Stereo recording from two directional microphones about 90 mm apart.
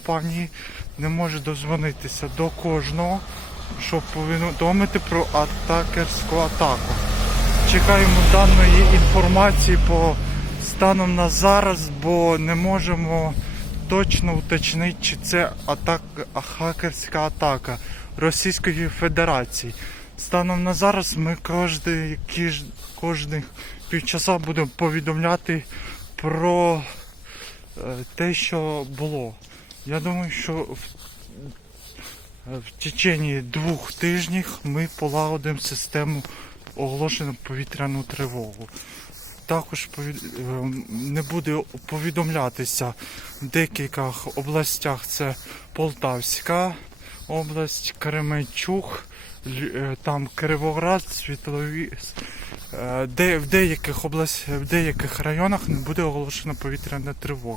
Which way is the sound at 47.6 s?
15° left (ahead or behind).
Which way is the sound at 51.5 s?
10° left (ahead or behind).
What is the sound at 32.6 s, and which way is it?
Speech, 20° left (ahead or behind).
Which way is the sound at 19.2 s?
20° left (ahead or behind).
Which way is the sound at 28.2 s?
25° left (ahead or behind).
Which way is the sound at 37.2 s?
5° left (ahead or behind).